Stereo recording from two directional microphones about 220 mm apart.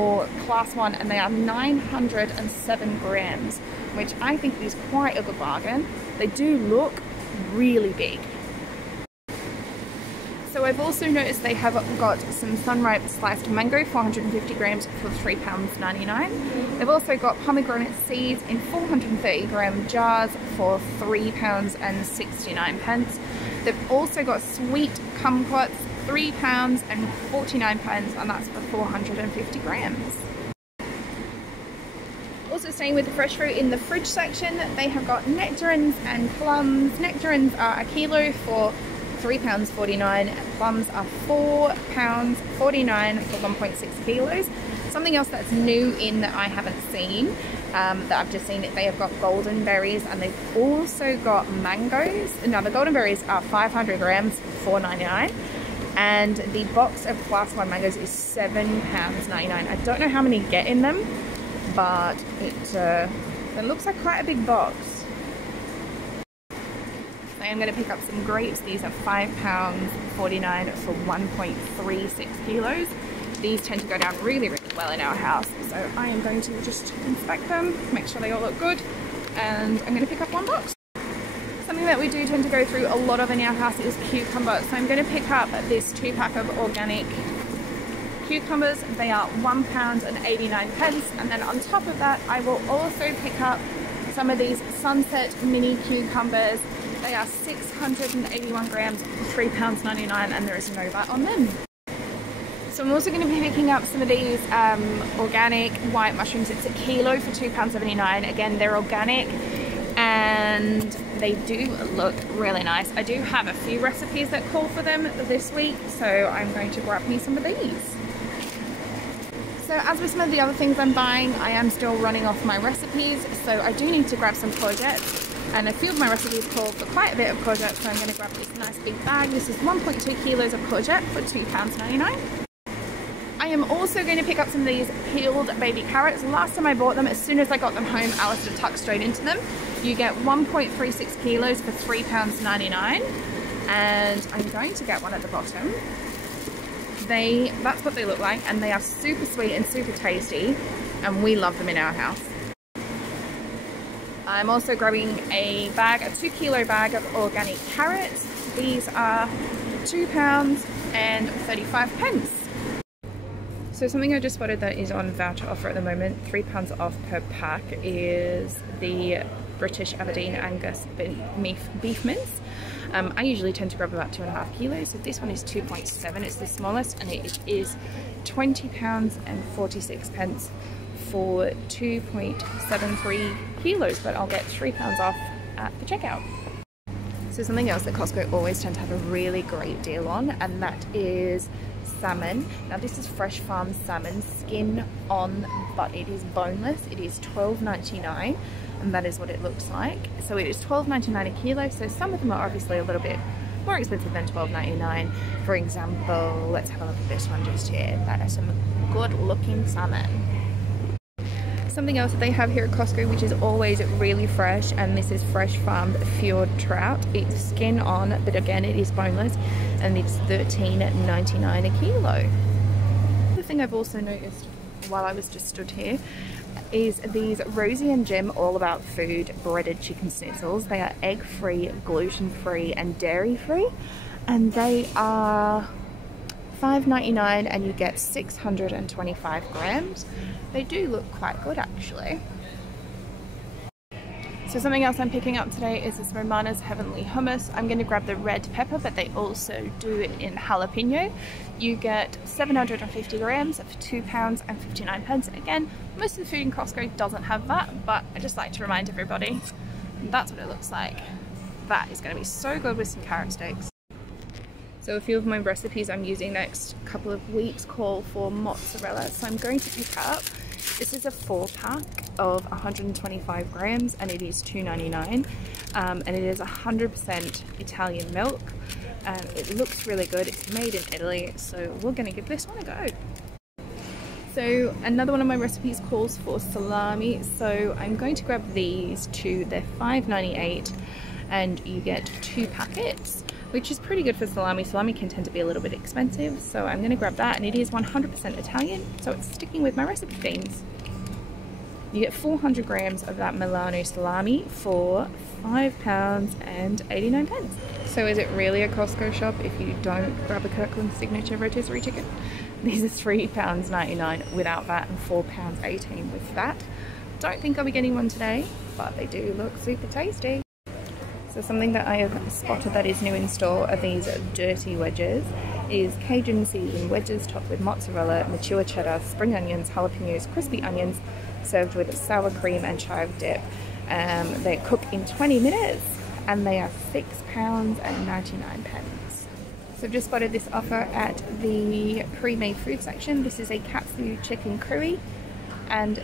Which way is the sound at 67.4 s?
5° right (ahead or behind).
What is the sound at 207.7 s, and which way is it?
A woman's voice, centre (ahead or behind).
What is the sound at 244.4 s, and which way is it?
A woman's voice, centre (ahead or behind).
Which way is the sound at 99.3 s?
5° right (ahead or behind).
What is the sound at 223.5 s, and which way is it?
A woman's voice, centre (ahead or behind).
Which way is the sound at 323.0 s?
5° left (ahead or behind).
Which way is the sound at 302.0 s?
5° left (ahead or behind).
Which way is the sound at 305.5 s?
5° left (ahead or behind).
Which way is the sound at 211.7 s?
Centre (ahead or behind).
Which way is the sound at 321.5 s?
10° left (ahead or behind).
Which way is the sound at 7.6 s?
Centre (ahead or behind).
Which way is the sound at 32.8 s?
Centre (ahead or behind).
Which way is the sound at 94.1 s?
10° right (ahead or behind).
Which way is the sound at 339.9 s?
5° left (ahead or behind).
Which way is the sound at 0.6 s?
5° right (ahead or behind).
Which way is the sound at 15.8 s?
5° right (ahead or behind).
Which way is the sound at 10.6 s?
Centre (ahead or behind).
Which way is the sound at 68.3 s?
5° right (ahead or behind).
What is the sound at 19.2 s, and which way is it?
Speech, 5° right (ahead or behind).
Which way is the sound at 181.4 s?
Centre (ahead or behind).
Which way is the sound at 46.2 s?
5° right (ahead or behind).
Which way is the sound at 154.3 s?
15° right (ahead or behind).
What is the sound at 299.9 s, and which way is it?
A woman's voice, centre (ahead or behind).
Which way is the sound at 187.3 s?
Centre (ahead or behind).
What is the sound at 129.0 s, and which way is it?
Speech, 15° right (ahead or behind).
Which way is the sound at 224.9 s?
5° right (ahead or behind).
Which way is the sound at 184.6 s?
5° right (ahead or behind).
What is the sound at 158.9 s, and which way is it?
Speech, 5° right (ahead or behind).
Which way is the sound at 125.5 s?
15° right (ahead or behind).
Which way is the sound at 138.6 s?
Centre (ahead or behind).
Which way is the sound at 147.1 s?
5° right (ahead or behind).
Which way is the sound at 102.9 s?
Centre (ahead or behind).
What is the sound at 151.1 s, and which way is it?
Speech, centre (ahead or behind).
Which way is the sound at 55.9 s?
5° right (ahead or behind).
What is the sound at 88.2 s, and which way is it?
Speech, 5° right (ahead or behind).